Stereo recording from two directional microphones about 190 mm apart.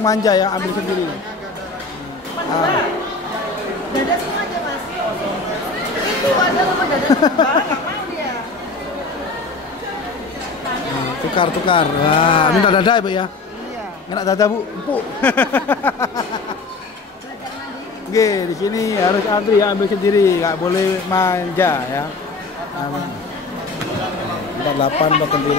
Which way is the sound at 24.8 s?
30° left (ahead or behind).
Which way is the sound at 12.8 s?
25° left (ahead or behind).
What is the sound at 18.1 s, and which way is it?
Speech, 15° left (ahead or behind).